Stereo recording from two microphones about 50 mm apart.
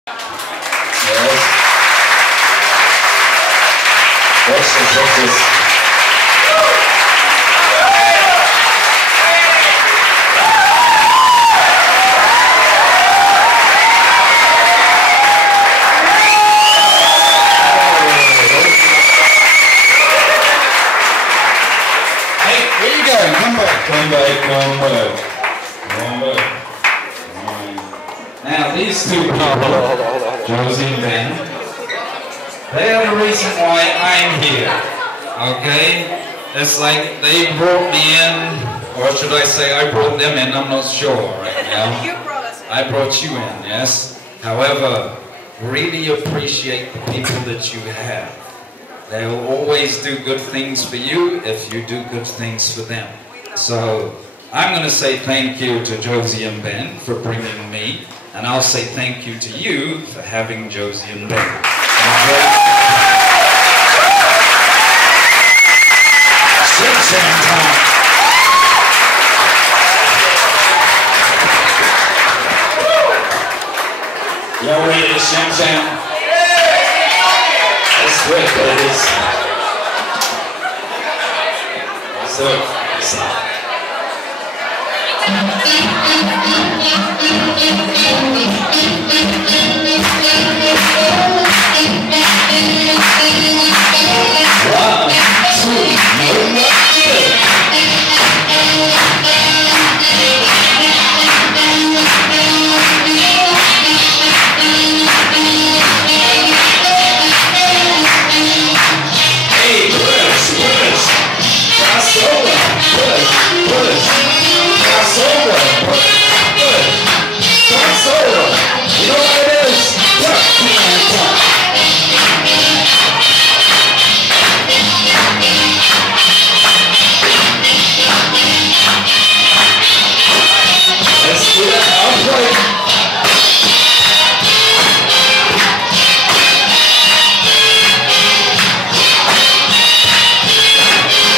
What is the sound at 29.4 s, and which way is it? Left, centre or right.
Speech, centre.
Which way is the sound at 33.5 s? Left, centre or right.
Centre.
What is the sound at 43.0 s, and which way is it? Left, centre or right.
A man's voice, right.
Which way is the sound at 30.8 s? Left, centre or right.
Centre.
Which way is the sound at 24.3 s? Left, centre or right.
Centre.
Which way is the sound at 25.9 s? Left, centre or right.
Centre.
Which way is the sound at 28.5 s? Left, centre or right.
Centre.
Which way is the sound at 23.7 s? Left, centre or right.
Centre.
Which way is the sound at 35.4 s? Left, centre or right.
Right.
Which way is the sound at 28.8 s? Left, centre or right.
Centre.